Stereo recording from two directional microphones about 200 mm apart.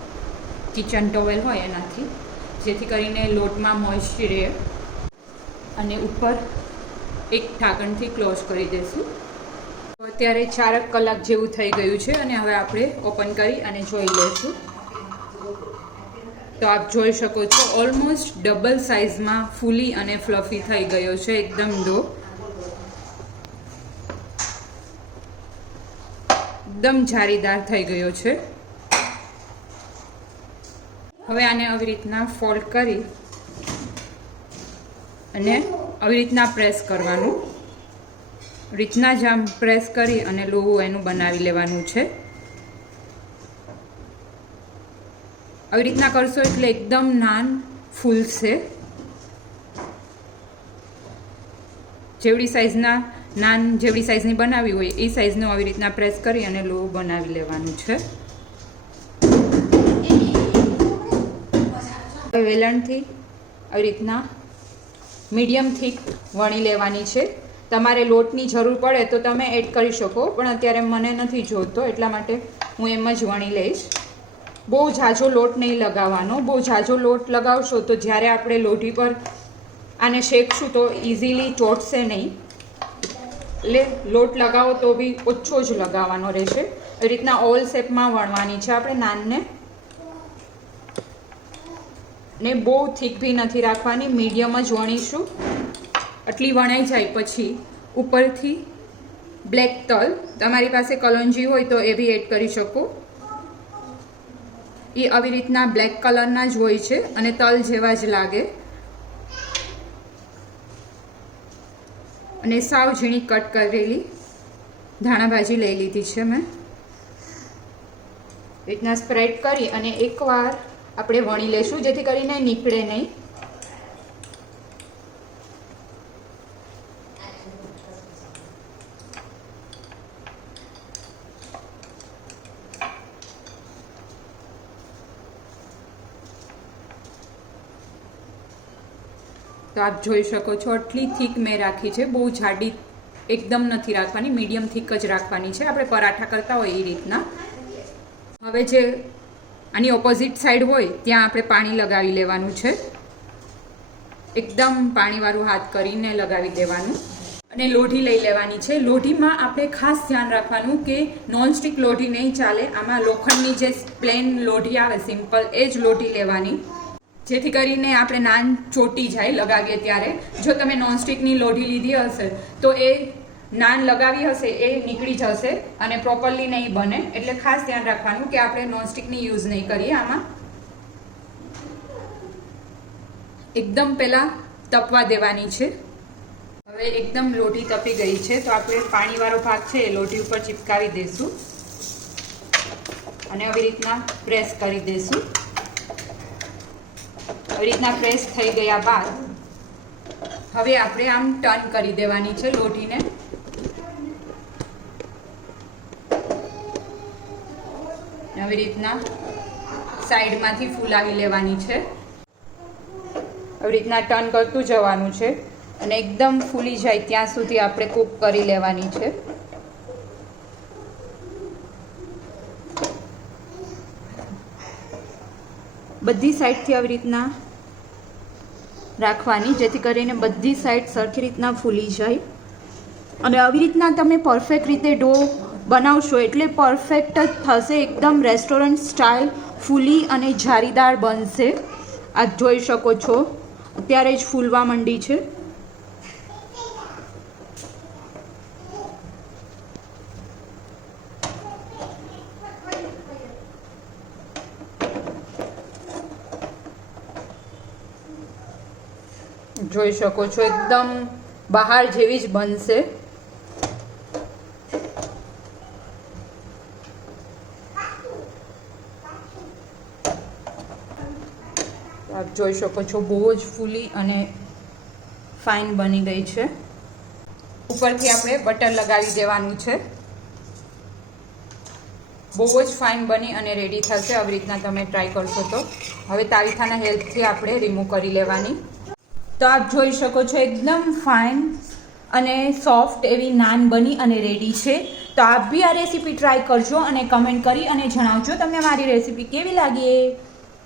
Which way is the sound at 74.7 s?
25° left (ahead or behind).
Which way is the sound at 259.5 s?
10° left (ahead or behind).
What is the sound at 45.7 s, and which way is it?
Speech, 55° left (ahead or behind).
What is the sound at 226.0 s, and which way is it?
A woman's voice, 5° left (ahead or behind).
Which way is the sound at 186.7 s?
55° left (ahead or behind).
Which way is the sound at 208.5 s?
40° left (ahead or behind).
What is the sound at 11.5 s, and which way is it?
Speech, 45° left (ahead or behind).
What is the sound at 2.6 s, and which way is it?
A woman's voice, 50° left (ahead or behind).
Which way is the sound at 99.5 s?
60° left (ahead or behind).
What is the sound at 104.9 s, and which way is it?
A woman's voice, 60° left (ahead or behind).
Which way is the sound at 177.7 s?
45° left (ahead or behind).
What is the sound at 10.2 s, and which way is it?
Speech, 55° left (ahead or behind).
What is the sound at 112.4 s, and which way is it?
A woman's voice, 60° left (ahead or behind).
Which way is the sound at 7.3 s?
55° left (ahead or behind).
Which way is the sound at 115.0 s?
55° left (ahead or behind).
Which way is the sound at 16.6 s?
45° left (ahead or behind).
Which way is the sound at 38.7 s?
55° left (ahead or behind).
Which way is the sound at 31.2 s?
55° left (ahead or behind).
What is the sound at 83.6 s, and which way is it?
Speech, 40° left (ahead or behind).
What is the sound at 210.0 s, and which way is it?
A woman's voice, 45° left (ahead or behind).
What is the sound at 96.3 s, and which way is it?
A woman's voice, 50° left (ahead or behind).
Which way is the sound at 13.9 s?
35° left (ahead or behind).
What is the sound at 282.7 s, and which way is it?
A woman's voice, 25° left (ahead or behind).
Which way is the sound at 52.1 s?
55° left (ahead or behind).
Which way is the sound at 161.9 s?
55° left (ahead or behind).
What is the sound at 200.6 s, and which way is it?
A woman's voice, 55° left (ahead or behind).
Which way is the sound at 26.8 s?
50° left (ahead or behind).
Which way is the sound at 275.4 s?
10° left (ahead or behind).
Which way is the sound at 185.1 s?
55° left (ahead or behind).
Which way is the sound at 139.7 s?
50° left (ahead or behind).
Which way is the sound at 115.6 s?
60° left (ahead or behind).